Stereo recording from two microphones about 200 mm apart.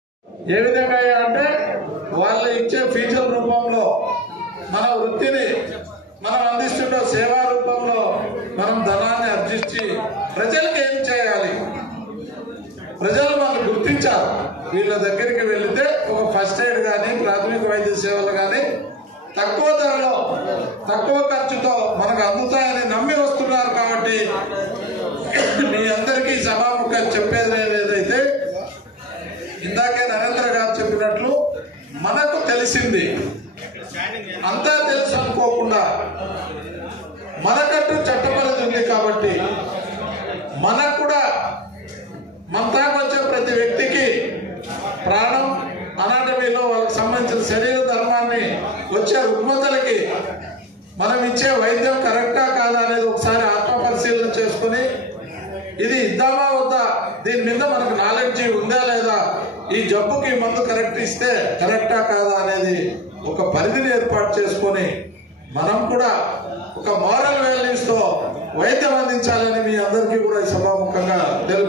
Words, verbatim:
ఏ విధంగా అంటే వాళ్ళు ఇచ్చే ఫీజుల రూపంలో మన వృత్తిని మనం అందిస్తున్న సేవా రూపంలో మనం ధనాన్ని ఆర్జించి ప్రజలకు ఏం చేయాలి, ప్రజలు మనం గుర్తించాలి. వీళ్ళ దగ్గరికి వెళితే ఒక ఫస్ట్ ఎయిడ్ కానీ ప్రాథమిక వైద్య సేవలు కానీ తక్కువ ధరలో తక్కువ ఖర్చుతో మనకు అందుతాయని నమ్మి వస్తున్నారు. కాబట్టి మీ అందరికీ సభాముఖంగా చెప్పేది ఏదైతే ఇందాకే నరేంద్ర గారు చెప్పినట్లు మనకు తెలిసింది అంతా తెలుసు అనుకోకుండా మనకంటూ చట్టపరిధి ఉంది. కాబట్టి మనకు కూడా మన దాకా వచ్చే ప్రతి వ్యక్తికి ప్రాణం అనాటమీలో వాళ్ళకి సంబంధించిన శరీర ధర్మాన్ని వచ్చే రుగ్మతలకి మనం ఇచ్చే వైద్యం కరెక్టా కాదా అనేది ఒకసారి ఆత్మ పరిశీలన చేసుకుని ఇది ఇద్దామా వద్దా, దీని మీద మనకు నాలెడ్జ్ ఉందా లేదా, ఈ జబ్బుకి మందు కరెక్ట్ ఇస్తే కరెక్టా కాదా అనేది ఒక పరిధిని ఏర్పాటు చేసుకొని మనం కూడా ఒక మోరల్ వాల్యూస్ తో వైద్యం అందించాలని మీ అందరికీ కూడా ఈ సభాముఖంగా తెలుపు.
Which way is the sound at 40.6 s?
65° right (ahead or behind).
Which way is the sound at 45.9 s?
65° right (ahead or behind).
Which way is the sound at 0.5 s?
70° right (ahead or behind).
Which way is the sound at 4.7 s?
65° right (ahead or behind).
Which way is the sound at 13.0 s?
65° right (ahead or behind).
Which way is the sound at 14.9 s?
65° right (ahead or behind).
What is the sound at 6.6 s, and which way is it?
A man's voice, 70° right (ahead or behind).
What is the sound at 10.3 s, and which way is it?
A man's voice, 65° right (ahead or behind).